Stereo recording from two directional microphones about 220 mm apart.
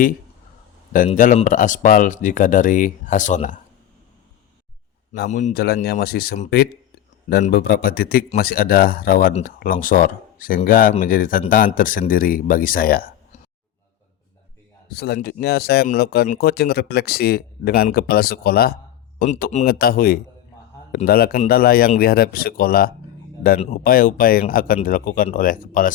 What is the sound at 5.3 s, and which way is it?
Speech, 35° left (ahead or behind).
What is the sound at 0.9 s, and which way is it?
Speech, 35° left (ahead or behind).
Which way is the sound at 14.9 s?
45° left (ahead or behind).